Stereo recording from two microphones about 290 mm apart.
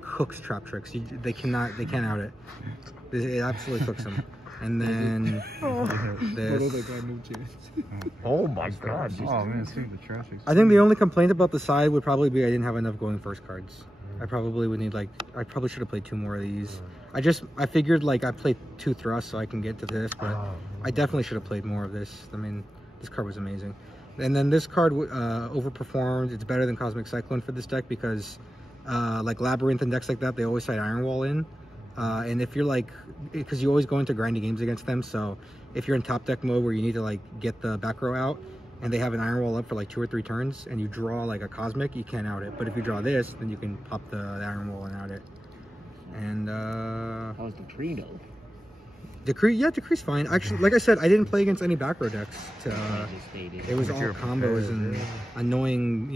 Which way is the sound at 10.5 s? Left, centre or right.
Centre.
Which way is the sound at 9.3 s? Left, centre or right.
Right.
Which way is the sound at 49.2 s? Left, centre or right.
Centre.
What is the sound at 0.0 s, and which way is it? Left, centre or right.
A man's voice, centre.